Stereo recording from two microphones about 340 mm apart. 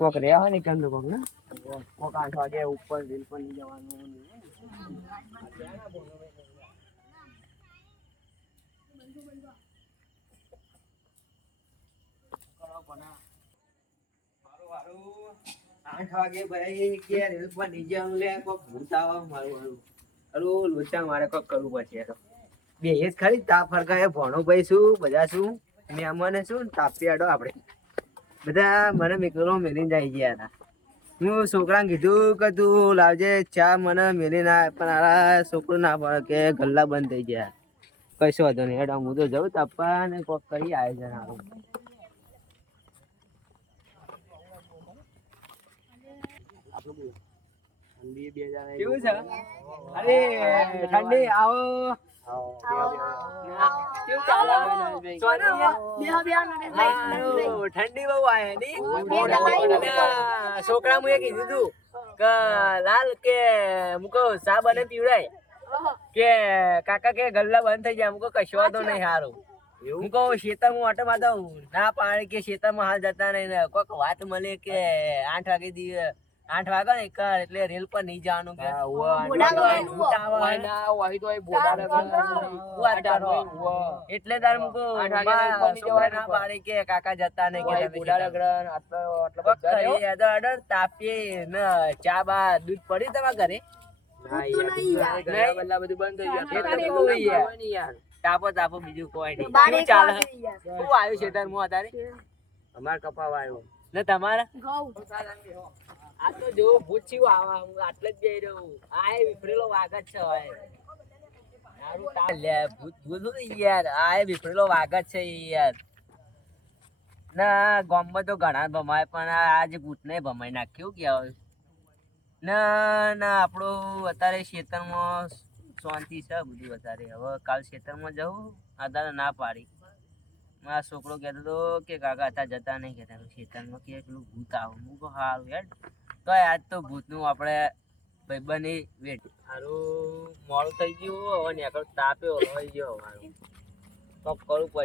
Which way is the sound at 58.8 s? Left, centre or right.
Centre.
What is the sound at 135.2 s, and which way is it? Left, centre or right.
Speech, centre.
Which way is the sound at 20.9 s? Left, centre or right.
Centre.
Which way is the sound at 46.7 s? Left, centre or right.
Centre.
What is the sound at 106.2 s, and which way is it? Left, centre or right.
Speech, left.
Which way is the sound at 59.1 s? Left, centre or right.
Centre.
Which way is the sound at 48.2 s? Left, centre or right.
Right.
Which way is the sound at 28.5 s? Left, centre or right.
Centre.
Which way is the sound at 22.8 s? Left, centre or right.
Centre.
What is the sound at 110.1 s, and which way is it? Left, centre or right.
Speech, left.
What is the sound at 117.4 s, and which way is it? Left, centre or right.
Speech, centre.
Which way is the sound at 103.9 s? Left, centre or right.
Centre.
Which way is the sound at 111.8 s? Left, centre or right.
Left.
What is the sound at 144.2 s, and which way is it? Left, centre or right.
Speech, centre.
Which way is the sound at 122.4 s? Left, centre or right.
Centre.